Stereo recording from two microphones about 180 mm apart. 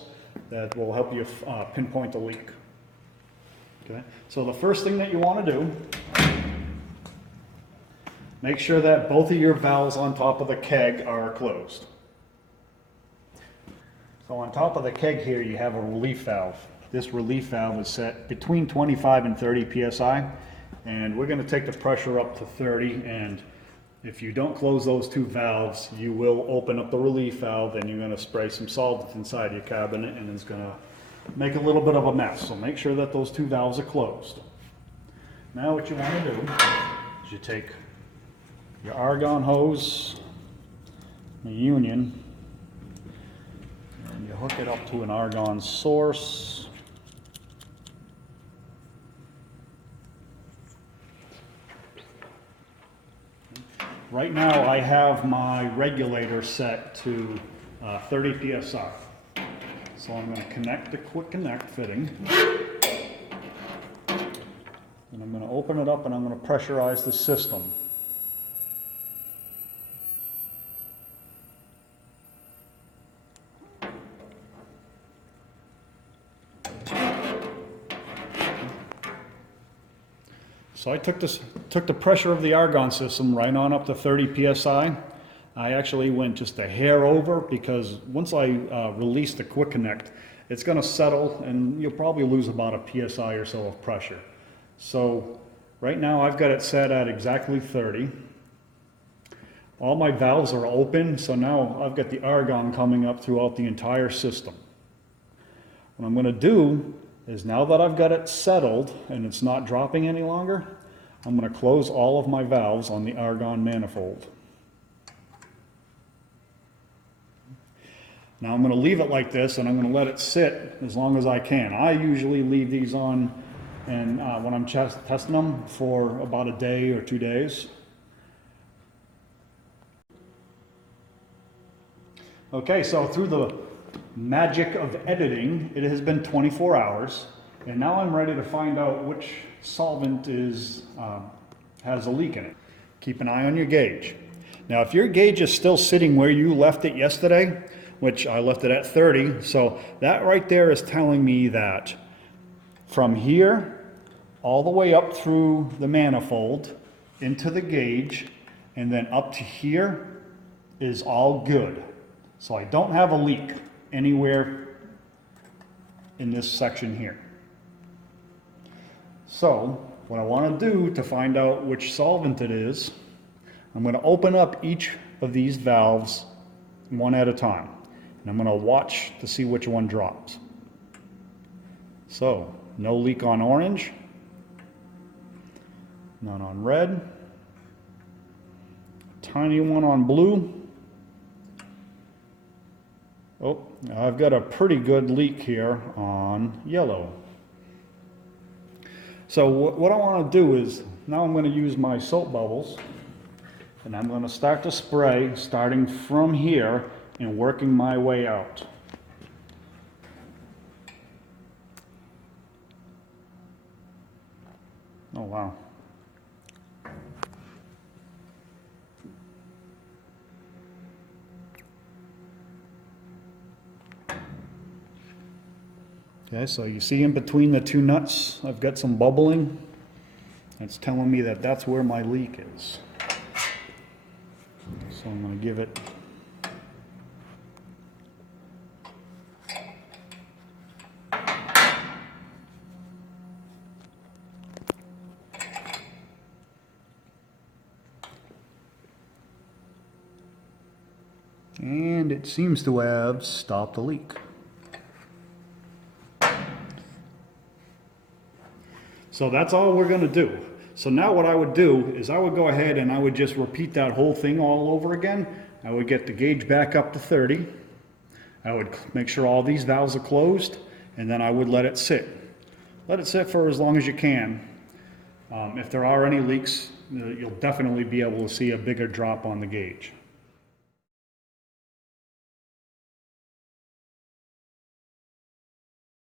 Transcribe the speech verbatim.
that will help you uh, pinpoint the leak. Okay, so the first thing that you want to do, make sure that both of your valves on top of the keg are closed. So on top of the keg here you have a relief valve. This relief valve is set between twenty-five and thirty P S I, and we're going to take the pressure up to thirty, and if you don't close those two valves, you will open up the relief valve and you're going to spray some solvent inside your cabinet and it's going to make a little bit of a mess. So make sure that those two valves are closed. Now what you want to do is you take your argon hose, the union, and you hook it up to an argon source. Right now I have my regulator set to uh, thirty P S I. So I'm going to connect the quick connect fitting. And I'm going to open it up and I'm going to pressurize the system. So I took this, took the pressure of the argon system right on up to thirty P S I. I actually went just a hair over because once I uh, release the quick connect, it's going to settle and you'll probably lose about a P S I or so of pressure. So right now I've got it set at exactly thirty. All my valves are open, so now I've got the argon coming up throughout the entire system. What I'm going to do is, now that I've got it settled and it's not dropping any longer, I'm going to close all of my valves on the argon manifold. Now I'm going to leave it like this and I'm going to let it sit as long as I can. I usually leave these on and uh, when I'm testing them for about a day or two days. Okay, so through the magic of editing, it has been twenty-four hours, and now I'm ready to find out which solvent is uh, has a leak in it. Keep an eye on your gauge. Now if your gauge is still sitting where you left it yesterday, which I left it at thirty, so that right there is telling me that from here all the way up through the manifold into the gauge and then up to here is all good. So I don't have a leak anywhere in this section here. So what I want to do to find out which solvent it is, I'm going to open up each of these valves one at a time, and I'm going to watch to see which one drops. So no leak on orange, none on red, tiny one on blue. Oh, I've got a pretty good leak here on yellow. So what I want to do is, now I'm going to use my soap bubbles and I'm going to start to spray starting from here and working my way out. Oh wow. Okay, so you see in between the two nuts, I've got some bubbling. That's telling me that that's where my leak is. So I'm going to give it and it seems to have stopped the leak. So that's all we're going to do. So now what I would do is I would go ahead and I would just repeat that whole thing all over again. I would get the gauge back up to thirty. I would make sure all these valves are closed, and then I would let it sit. Let it sit for as long as you can. Um, if there are any leaks, you'll definitely be able to see a bigger drop on the gauge.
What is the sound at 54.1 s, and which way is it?
Speech, 40° right (ahead or behind).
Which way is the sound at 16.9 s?
20° right (ahead or behind).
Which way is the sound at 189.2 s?
50° right (ahead or behind).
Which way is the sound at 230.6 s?
40° right (ahead or behind).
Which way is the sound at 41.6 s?
25° right (ahead or behind).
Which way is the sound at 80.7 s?
40° right (ahead or behind).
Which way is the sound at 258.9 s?
50° right (ahead or behind).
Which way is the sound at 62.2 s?
20° right (ahead or behind).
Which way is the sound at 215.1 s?
20° right (ahead or behind).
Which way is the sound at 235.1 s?
40° right (ahead or behind).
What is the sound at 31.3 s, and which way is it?
A man's voice, 50° right (ahead or behind).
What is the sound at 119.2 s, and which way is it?
A man's voice, 50° right (ahead or behind).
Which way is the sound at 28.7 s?
30° right (ahead or behind).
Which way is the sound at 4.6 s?
50° right (ahead or behind).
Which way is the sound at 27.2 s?
25° right (ahead or behind).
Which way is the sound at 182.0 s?
55° right (ahead or behind).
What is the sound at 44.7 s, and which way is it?
A man's voice, 35° right (ahead or behind).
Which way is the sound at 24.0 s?
55° right (ahead or behind).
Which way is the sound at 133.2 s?
35° right (ahead or behind).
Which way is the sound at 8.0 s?
45° right (ahead or behind).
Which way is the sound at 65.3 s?
40° right (ahead or behind).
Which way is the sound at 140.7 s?
40° right (ahead or behind).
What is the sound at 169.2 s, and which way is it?
A man's voice, 45° right (ahead or behind).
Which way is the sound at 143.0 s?
60° right (ahead or behind).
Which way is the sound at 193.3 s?
50° right (ahead or behind).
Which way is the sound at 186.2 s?
45° right (ahead or behind).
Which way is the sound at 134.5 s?
35° right (ahead or behind).